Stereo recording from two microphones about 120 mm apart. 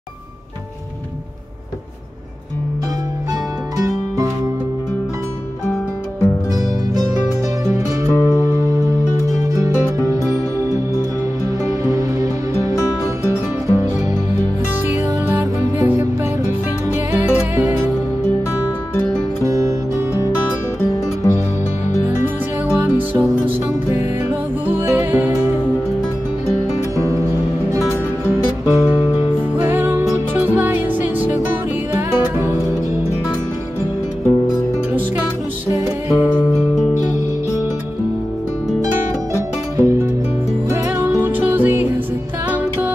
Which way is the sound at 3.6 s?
30° right (ahead or behind).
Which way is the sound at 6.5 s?
30° right (ahead or behind).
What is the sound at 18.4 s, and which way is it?
Music, 20° left (ahead or behind).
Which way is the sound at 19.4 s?
25° right (ahead or behind).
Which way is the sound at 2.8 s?
30° right (ahead or behind).